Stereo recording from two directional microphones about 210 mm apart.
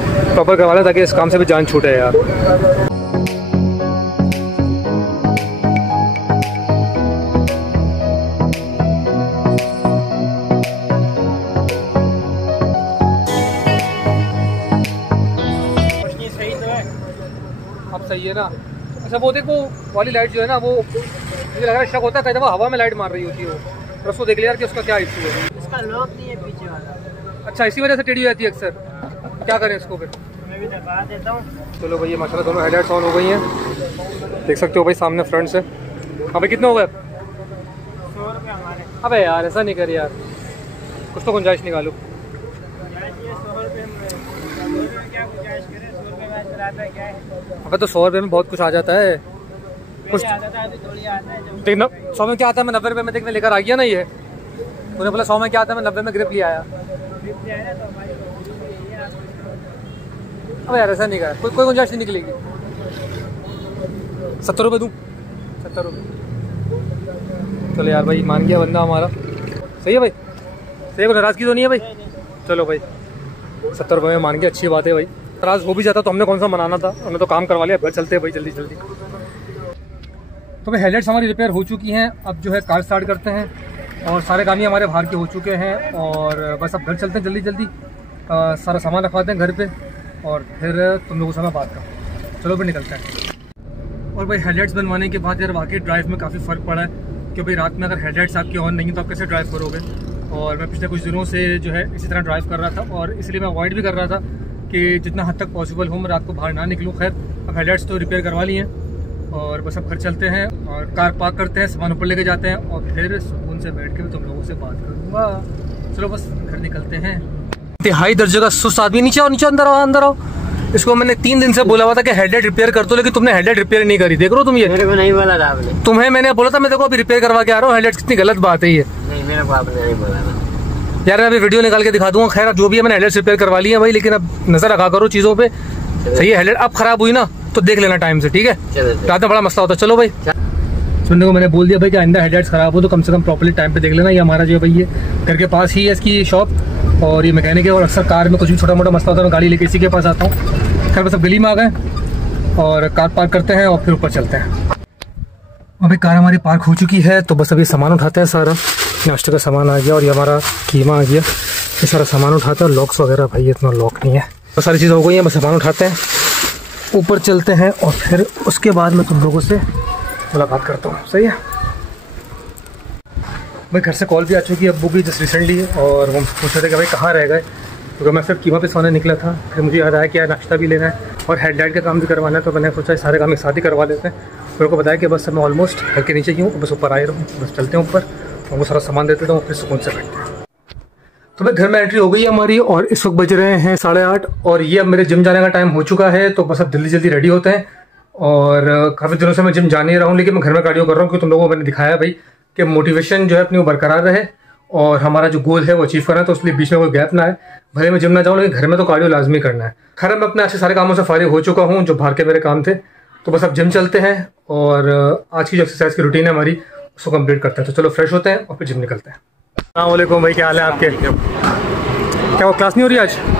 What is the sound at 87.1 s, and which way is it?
Speech, 40° right (ahead or behind).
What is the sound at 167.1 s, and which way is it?
Speech, 25° left (ahead or behind).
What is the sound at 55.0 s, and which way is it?
Speech, 10° left (ahead or behind).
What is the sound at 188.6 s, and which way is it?
A man's voice, 5° right (ahead or behind).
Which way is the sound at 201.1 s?
Centre (ahead or behind).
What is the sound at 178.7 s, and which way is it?
Speech, 10° right (ahead or behind).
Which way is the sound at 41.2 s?
5° right (ahead or behind).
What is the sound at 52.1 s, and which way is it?
Speech, 15° left (ahead or behind).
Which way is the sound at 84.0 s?
35° right (ahead or behind).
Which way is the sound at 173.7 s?
10° right (ahead or behind).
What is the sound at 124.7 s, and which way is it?
Speech, 20° right (ahead or behind).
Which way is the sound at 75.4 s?
15° left (ahead or behind).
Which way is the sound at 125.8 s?
5° left (ahead or behind).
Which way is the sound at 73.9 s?
20° left (ahead or behind).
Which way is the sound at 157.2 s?
10° left (ahead or behind).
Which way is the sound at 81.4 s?
20° left (ahead or behind).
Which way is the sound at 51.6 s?
5° right (ahead or behind).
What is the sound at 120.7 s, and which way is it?
A man's voice, 10° left (ahead or behind).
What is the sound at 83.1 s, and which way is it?
Speech, 10° right (ahead or behind).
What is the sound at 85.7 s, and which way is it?
Speech, 35° right (ahead or behind).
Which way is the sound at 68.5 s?
20° left (ahead or behind).